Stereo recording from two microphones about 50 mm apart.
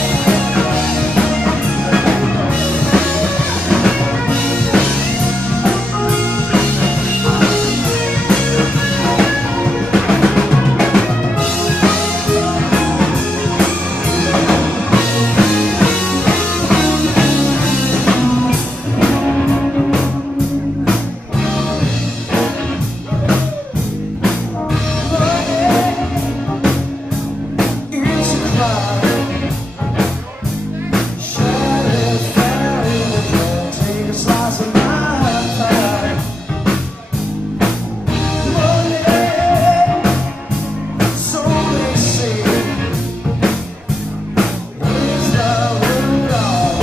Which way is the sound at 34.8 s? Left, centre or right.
Left.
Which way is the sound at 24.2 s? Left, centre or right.
Centre.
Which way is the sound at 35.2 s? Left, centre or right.
Centre.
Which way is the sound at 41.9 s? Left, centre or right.
Left.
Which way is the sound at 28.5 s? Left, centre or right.
Centre.